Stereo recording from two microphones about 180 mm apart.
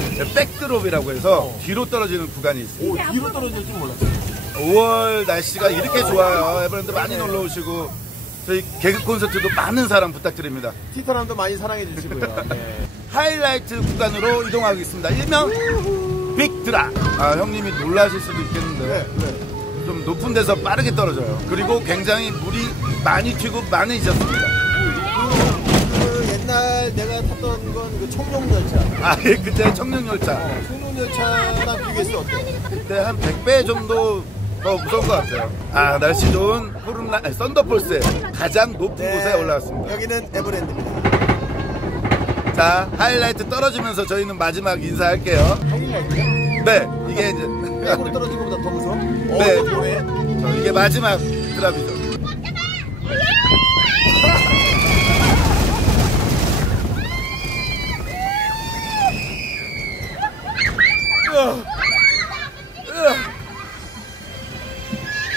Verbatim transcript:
백드롭이라고 해서 어. 뒤로 떨어지는 구간이 있어요. 오, 뒤로 떨어질 줄 몰랐어요. 오월 날씨가 이렇게 좋아요. 에버랜드 많이 네. 놀러 오시고 저희 개그 콘서트도 많은 사랑 부탁드립니다. 티타남도 많이 사랑해 주시고요. 네. 하이라이트 구간으로 이동하겠습니다. 일명 빅드랍. 아, 형님이 놀라실 수도 있겠는데 네, 네. 좀 높은 데서 빠르게 떨어져요. 그리고 굉장히 물이 많이 튀고 많이 잊었습니다. 그 옛날 내가 탔던 건 그 청룡열차. 아, 예, 그때 청룡열차. 어, 청룡열차랑 비교했을 때 어때요? 그때 한 백 배 정도 더 무서운 것 같아요. 아, 날씨 좋은 푸른라, 아니, 썬더폴스에 가장 높은 네, 곳에 올라왔습니다. 여기는 에버랜드입니다. 자, 하이라이트 떨어지면서 저희는 마지막 인사할게요. 하이라이트요? 네, 이게 이제 백으로 떨어진 것보다 더 무서워? 네, 어, 저, 이게 마지막 드랍이죠.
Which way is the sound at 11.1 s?
20° left (ahead or behind).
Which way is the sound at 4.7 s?
5° right (ahead or behind).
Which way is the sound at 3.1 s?
30° left (ahead or behind).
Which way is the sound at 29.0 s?
5° right (ahead or behind).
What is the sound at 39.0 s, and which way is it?
Speech, 20° left (ahead or behind).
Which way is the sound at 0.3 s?
10° right (ahead or behind).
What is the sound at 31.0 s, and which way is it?
Speech, 25° left (ahead or behind).